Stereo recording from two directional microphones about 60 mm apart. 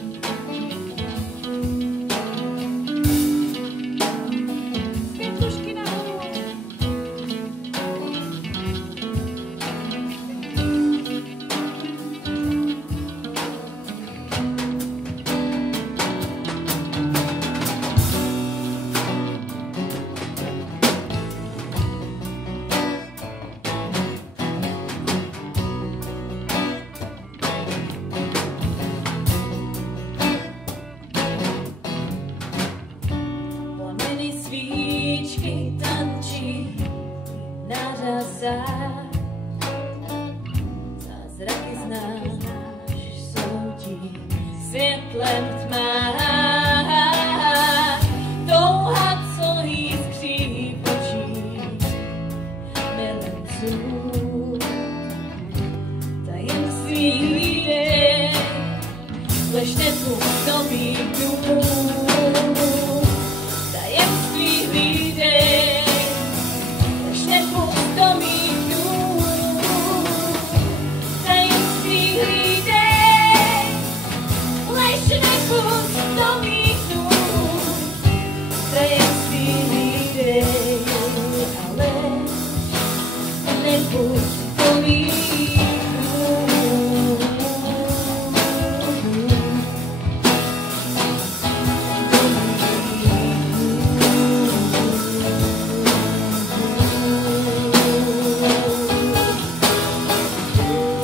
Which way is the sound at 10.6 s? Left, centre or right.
Centre.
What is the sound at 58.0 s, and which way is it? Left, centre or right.
Music, left.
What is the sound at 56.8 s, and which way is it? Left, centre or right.
Music, centre.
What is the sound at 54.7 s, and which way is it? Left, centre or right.
Music, left.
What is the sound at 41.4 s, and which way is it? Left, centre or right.
Music, centre.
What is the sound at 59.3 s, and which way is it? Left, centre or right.
Music, centre.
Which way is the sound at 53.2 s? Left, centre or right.
Centre.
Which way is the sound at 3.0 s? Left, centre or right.
Centre.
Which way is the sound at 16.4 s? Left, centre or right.
Centre.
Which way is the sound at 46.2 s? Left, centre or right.
Centre.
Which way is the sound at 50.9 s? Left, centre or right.
Centre.